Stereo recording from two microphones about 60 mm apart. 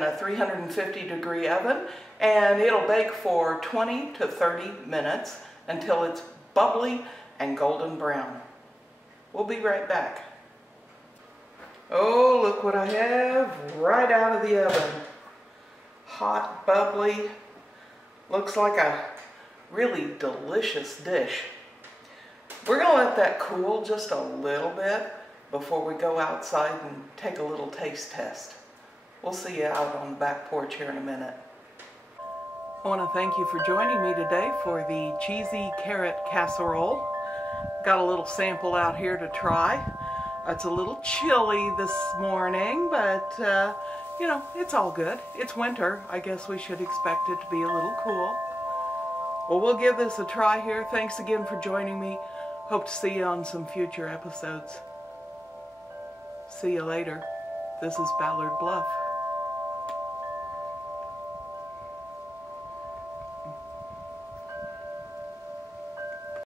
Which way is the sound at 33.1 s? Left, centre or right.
Centre.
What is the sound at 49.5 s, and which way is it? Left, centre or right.
Speech, centre.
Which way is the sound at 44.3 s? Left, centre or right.
Centre.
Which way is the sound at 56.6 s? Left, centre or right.
Centre.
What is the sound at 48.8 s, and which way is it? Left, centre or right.
Wind chime, centre.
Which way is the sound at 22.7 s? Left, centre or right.
Centre.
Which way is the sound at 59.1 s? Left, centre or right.
Right.